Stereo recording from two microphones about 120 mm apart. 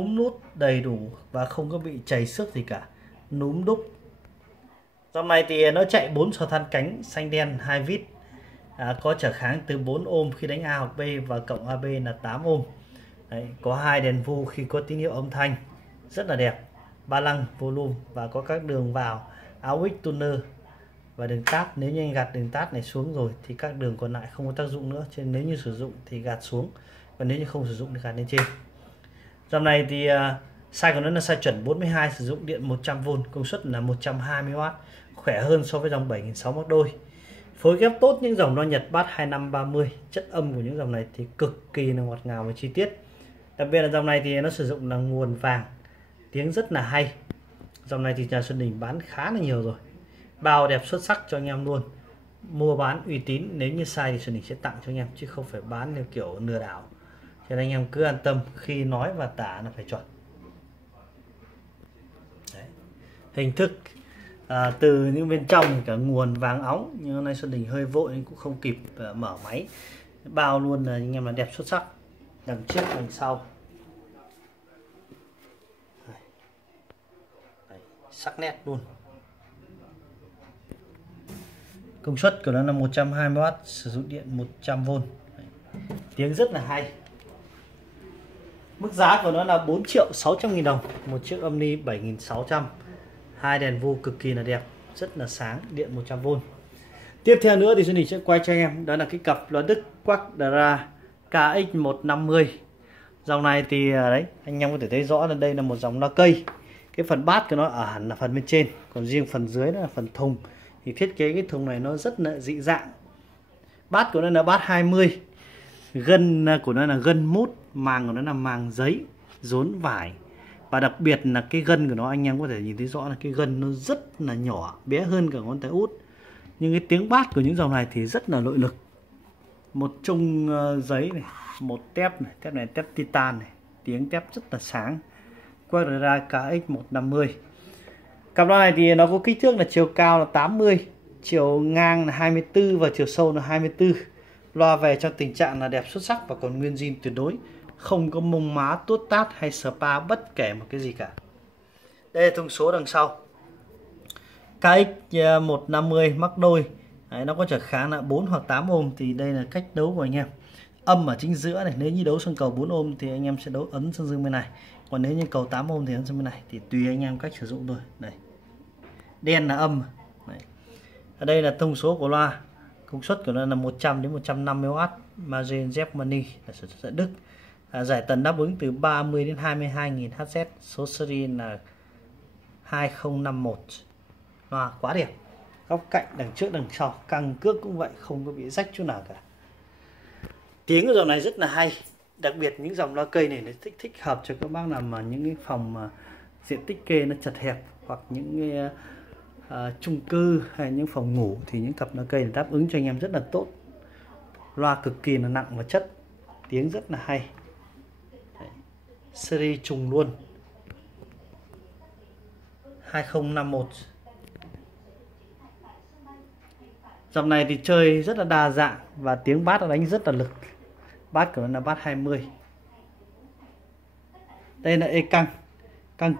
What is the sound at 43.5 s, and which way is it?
A man's voice, 20° left (ahead or behind).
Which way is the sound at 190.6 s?
35° right (ahead or behind).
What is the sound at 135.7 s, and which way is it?
Speech, 10° left (ahead or behind).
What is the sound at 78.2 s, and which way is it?
Speech, centre (ahead or behind).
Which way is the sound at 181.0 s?
5° left (ahead or behind).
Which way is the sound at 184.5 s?
5° right (ahead or behind).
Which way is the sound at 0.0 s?
5° right (ahead or behind).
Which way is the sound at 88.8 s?
5° left (ahead or behind).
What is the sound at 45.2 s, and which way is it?
Speech, 5° right (ahead or behind).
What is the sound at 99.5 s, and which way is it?
Speech, 5° right (ahead or behind).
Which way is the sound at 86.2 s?
15° left (ahead or behind).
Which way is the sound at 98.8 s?
10° left (ahead or behind).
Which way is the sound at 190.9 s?
50° right (ahead or behind).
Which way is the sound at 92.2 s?
5° right (ahead or behind).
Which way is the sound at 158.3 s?
5° left (ahead or behind).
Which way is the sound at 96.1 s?
15° left (ahead or behind).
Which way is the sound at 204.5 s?
20° left (ahead or behind).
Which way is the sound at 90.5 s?
10° left (ahead or behind).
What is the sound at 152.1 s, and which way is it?
Speech, centre (ahead or behind).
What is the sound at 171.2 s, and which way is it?
Speech, centre (ahead or behind).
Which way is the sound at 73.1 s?
10° right (ahead or behind).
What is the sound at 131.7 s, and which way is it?
Speech, 15° left (ahead or behind).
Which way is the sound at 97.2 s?
40° left (ahead or behind).